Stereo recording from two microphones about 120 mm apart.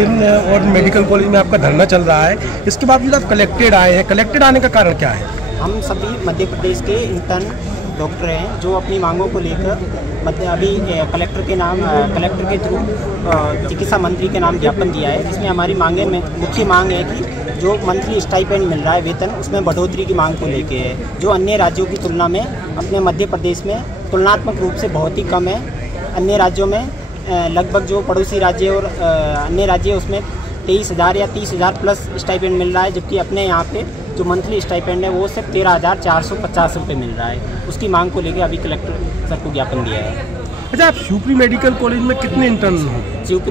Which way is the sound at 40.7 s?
35° right (ahead or behind).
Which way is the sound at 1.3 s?
45° right (ahead or behind).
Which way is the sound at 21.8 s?
40° left (ahead or behind).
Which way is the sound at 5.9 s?
40° left (ahead or behind).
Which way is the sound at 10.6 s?
35° left (ahead or behind).